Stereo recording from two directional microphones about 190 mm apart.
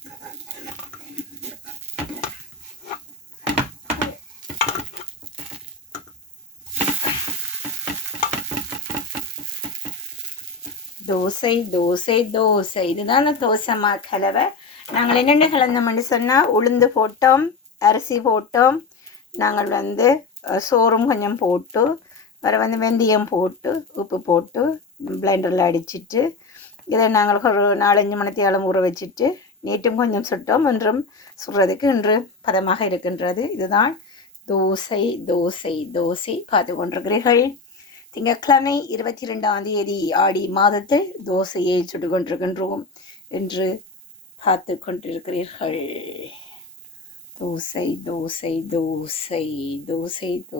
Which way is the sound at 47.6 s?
25° left (ahead or behind).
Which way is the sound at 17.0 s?
15° left (ahead or behind).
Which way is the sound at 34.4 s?
25° left (ahead or behind).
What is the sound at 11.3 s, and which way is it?
Speech, 25° left (ahead or behind).